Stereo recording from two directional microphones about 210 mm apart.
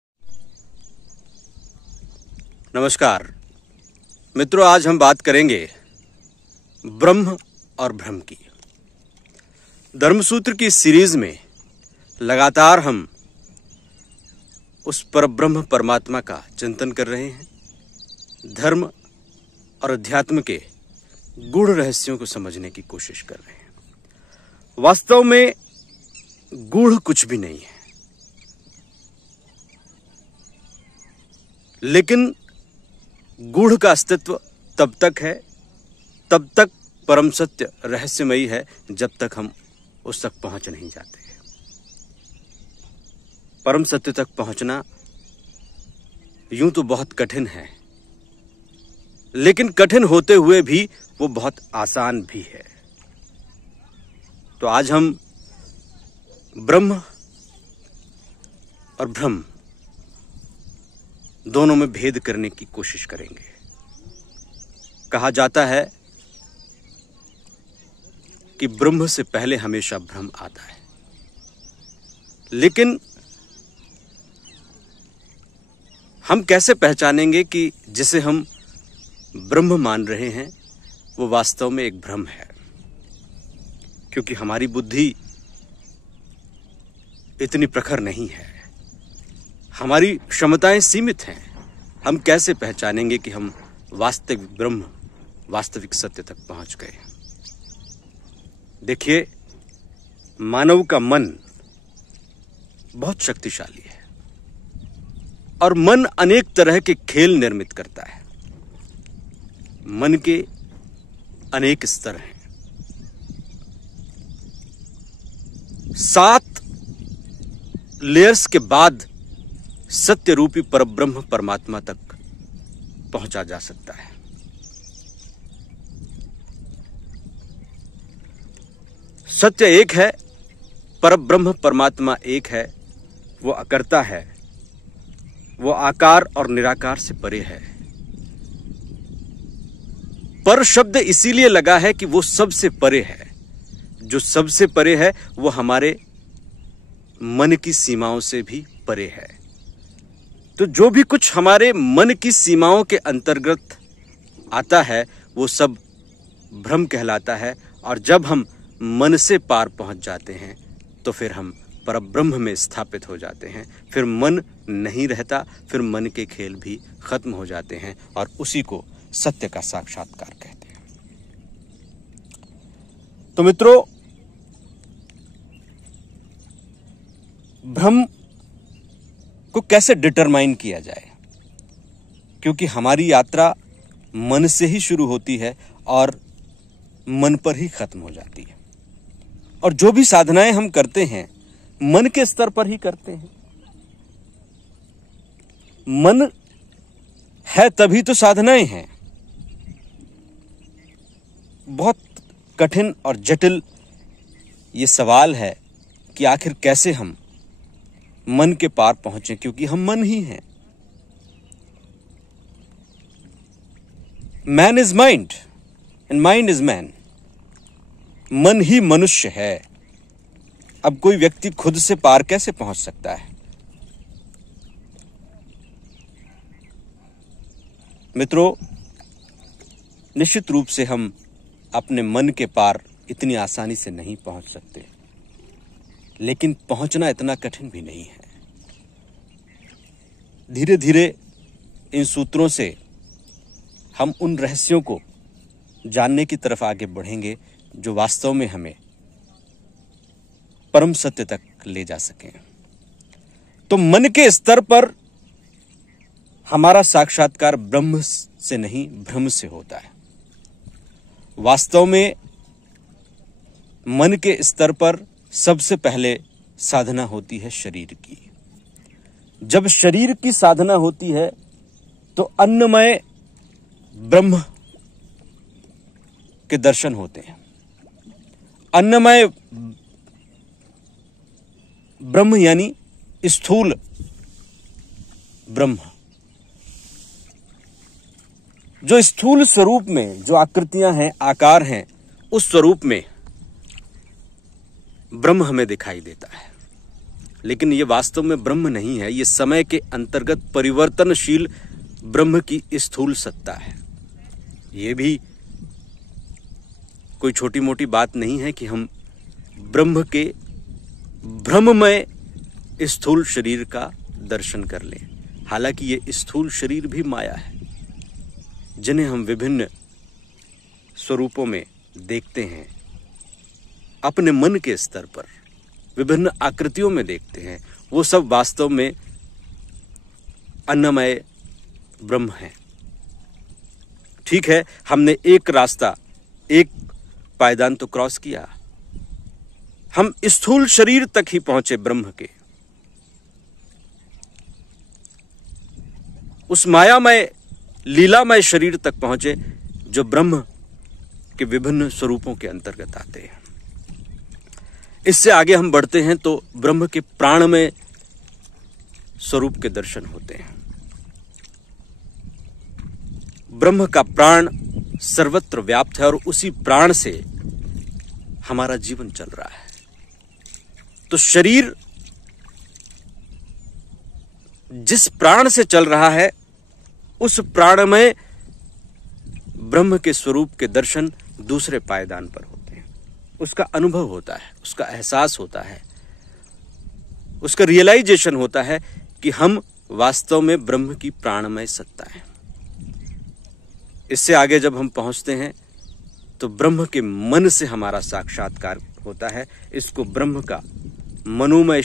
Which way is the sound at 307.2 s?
Centre (ahead or behind).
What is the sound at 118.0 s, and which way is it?
Speech, 5° right (ahead or behind).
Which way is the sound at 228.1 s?
5° right (ahead or behind).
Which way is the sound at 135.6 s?
5° right (ahead or behind).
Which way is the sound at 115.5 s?
Centre (ahead or behind).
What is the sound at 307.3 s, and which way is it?
Speech, centre (ahead or behind).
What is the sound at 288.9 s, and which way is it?
Speech, centre (ahead or behind).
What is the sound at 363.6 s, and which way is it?
Speech, centre (ahead or behind).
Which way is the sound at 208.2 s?
5° right (ahead or behind).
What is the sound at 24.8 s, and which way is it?
A man's voice, 5° right (ahead or behind).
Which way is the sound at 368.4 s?
Centre (ahead or behind).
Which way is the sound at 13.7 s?
10° left (ahead or behind).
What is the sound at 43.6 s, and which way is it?
A man's voice, 10° right (ahead or behind).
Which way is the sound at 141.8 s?
Centre (ahead or behind).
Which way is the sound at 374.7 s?
Centre (ahead or behind).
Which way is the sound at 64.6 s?
Centre (ahead or behind).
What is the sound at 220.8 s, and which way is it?
Speech, centre (ahead or behind).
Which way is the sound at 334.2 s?
Centre (ahead or behind).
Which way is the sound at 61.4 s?
Centre (ahead or behind).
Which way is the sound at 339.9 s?
Centre (ahead or behind).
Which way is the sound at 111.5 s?
Centre (ahead or behind).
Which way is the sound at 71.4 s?
Centre (ahead or behind).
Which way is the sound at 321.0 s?
5° right (ahead or behind).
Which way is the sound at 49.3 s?
Centre (ahead or behind).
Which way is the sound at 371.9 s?
55° right (ahead or behind).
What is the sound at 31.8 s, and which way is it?
A man's voice, centre (ahead or behind).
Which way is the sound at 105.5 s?
5° right (ahead or behind).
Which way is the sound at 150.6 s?
10° right (ahead or behind).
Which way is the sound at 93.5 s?
15° right (ahead or behind).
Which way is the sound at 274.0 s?
Centre (ahead or behind).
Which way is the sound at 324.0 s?
Centre (ahead or behind).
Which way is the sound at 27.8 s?
50° left (ahead or behind).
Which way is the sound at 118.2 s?
Centre (ahead or behind).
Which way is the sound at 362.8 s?
55° right (ahead or behind).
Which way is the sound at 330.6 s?
Centre (ahead or behind).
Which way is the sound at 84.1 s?
5° right (ahead or behind).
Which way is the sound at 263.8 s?
5° right (ahead or behind).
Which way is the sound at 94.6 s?
Centre (ahead or behind).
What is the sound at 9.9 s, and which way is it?
A man's voice, centre (ahead or behind).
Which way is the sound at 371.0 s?
Centre (ahead or behind).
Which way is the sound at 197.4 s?
5° right (ahead or behind).